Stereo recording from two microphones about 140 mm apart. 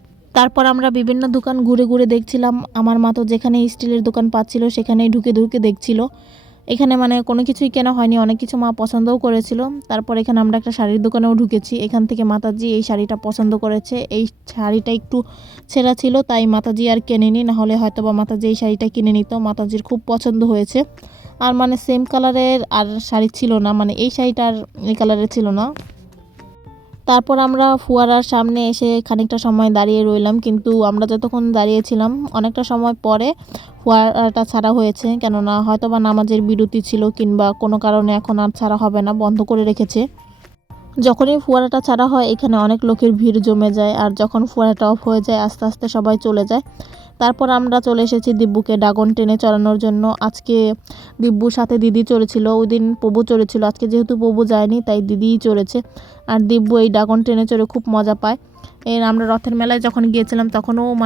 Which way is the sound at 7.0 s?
15° right (ahead or behind).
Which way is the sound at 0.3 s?
50° right (ahead or behind).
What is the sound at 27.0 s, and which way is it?
Speech, 35° right (ahead or behind).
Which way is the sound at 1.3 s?
20° right (ahead or behind).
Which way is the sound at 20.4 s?
30° right (ahead or behind).